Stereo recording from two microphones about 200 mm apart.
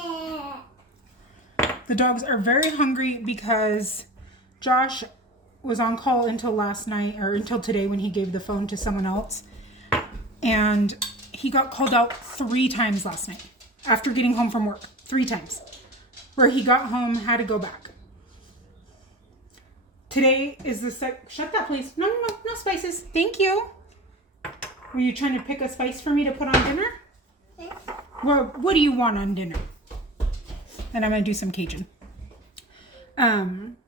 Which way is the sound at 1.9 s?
40° left (ahead or behind).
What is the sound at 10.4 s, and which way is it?
A woman's voice, 35° left (ahead or behind).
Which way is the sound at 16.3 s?
20° left (ahead or behind).